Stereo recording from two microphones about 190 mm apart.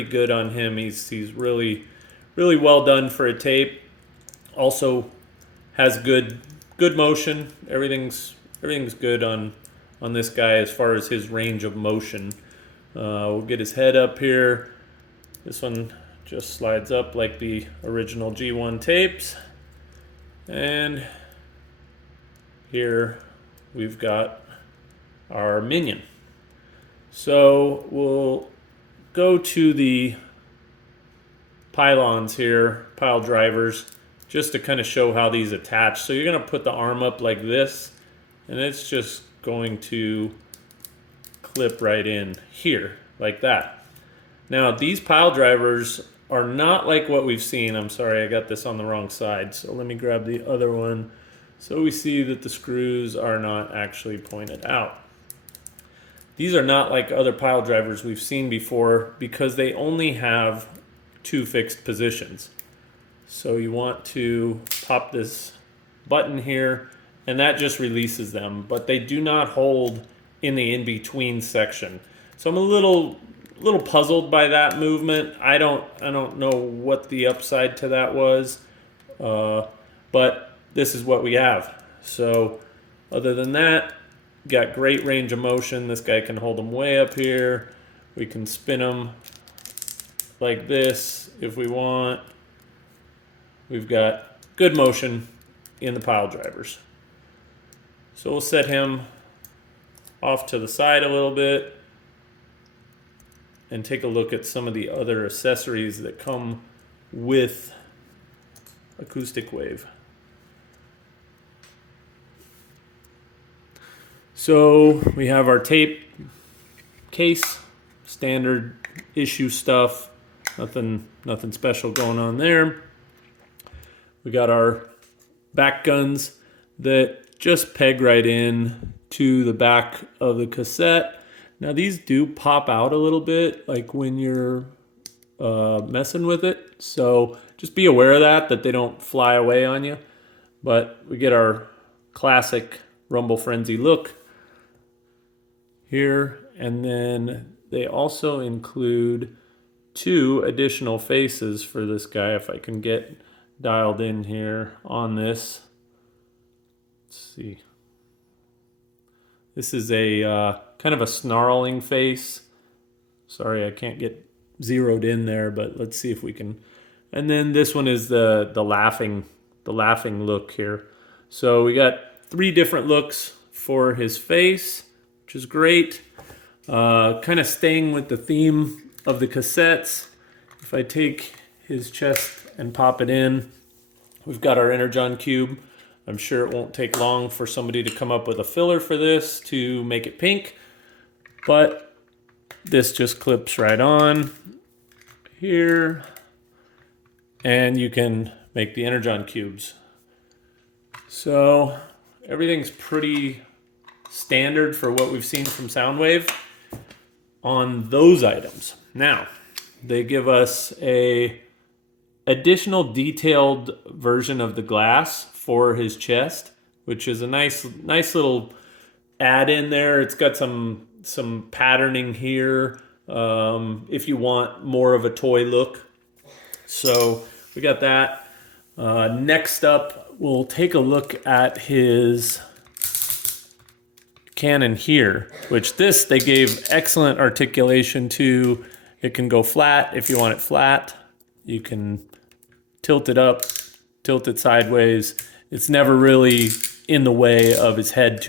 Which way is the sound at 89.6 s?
15° left (ahead or behind).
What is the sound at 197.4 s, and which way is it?
Speech, 55° left (ahead or behind).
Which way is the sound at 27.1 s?
40° left (ahead or behind).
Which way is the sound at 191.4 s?
75° left (ahead or behind).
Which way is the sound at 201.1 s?
60° left (ahead or behind).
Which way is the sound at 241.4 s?
80° left.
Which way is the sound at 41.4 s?
40° left (ahead or behind).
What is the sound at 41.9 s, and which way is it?
Speech, 40° left (ahead or behind).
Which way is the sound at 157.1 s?
25° left (ahead or behind).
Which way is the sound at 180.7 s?
80° left.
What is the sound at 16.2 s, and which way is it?
Speech, 35° left (ahead or behind).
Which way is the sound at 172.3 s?
45° left (ahead or behind).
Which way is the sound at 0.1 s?
40° left (ahead or behind).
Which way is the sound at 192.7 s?
80° left.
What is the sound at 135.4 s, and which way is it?
Speech, 40° left (ahead or behind).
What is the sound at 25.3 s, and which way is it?
Speech, 35° left (ahead or behind).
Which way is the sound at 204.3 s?
65° left (ahead or behind).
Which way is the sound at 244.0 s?
80° left.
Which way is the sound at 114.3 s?
50° left (ahead or behind).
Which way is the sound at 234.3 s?
90° left.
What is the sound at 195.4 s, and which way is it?
Speech, 90° left.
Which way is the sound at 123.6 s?
35° left (ahead or behind).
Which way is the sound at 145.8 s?
55° left (ahead or behind).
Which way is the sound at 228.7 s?
60° left (ahead or behind).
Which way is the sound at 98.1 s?
40° left (ahead or behind).